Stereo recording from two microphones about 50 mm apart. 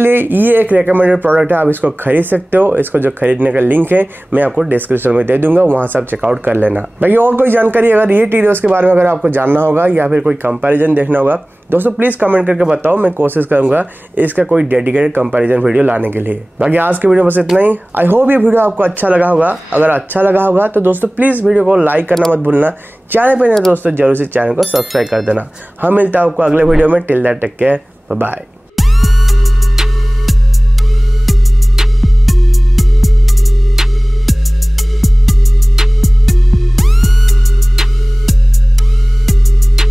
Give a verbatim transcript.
ये एक recommended product है, आप इसको खरीद सकते हो। इसको जो खरीदने का लिंक है मैं आपको डिस्क्रिप्शन में दे दूंगा, वहां से आप चेकआउट कर लेना। बाकी और कोई जानकारी अगर ये टीरियोस के बारे में अगर आपको जानना होगा या फिर कोई कंपैरिजन देखना होगा दोस्तों प्लीज कमेंट करके बताओ, मैं कोशिश करूंगा इसका कोई डेडिकेटेड कंपैरिजन वीडियो लाने के लिए। बाकी आज के वीडियो बस इतना ही। आई होप ये वीडियो आपको अच्छा लगा होगा। अगर अच्छा लगा होगा तो दोस्तों प्लीज वीडियो को लाइक करना मत भूलना। चैनल पर नहीं दोस्तों जरूर से चैनल को सब्सक्राइब कर देना। हम मिलते हैं आपको अगले वीडियो में। Till that take care, bye bye.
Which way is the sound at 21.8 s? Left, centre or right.
Right.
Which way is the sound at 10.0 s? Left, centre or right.
Right.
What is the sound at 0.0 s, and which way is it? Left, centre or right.
Speech, right.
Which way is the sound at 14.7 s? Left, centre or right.
Right.